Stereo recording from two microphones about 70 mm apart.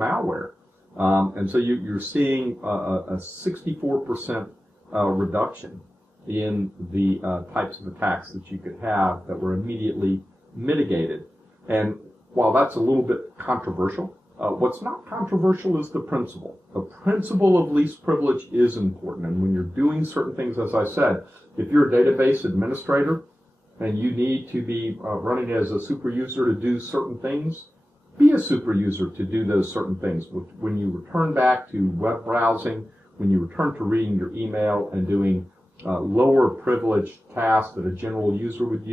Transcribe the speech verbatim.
malware. Um, and so you, you're seeing a, a sixty-four percent uh, reduction in the uh, types of attacks that you could have that were immediately mitigated. And while that's a little bit controversial, uh, what's not controversial is the principle. The principle of least privilege is important. And when you're doing certain things, as I said, if you're a database administrator and you need to be uh, running as a super user to do certain things, be a super user to do those certain things. When you return back to web browsing, when you return to reading your email and doing uh, lower privilege tasks that a general user would use,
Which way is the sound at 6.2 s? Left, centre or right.
Right.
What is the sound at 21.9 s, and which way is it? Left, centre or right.
Speech, right.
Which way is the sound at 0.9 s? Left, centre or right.
Right.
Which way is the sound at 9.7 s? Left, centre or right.
Right.